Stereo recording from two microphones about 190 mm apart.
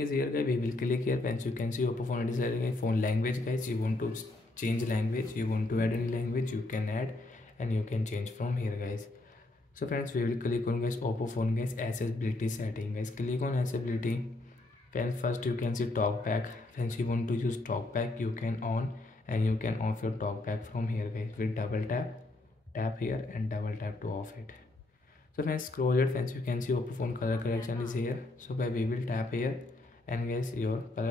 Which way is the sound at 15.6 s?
45° left (ahead or behind).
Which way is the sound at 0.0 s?
50° left (ahead or behind).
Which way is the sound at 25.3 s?
45° left (ahead or behind).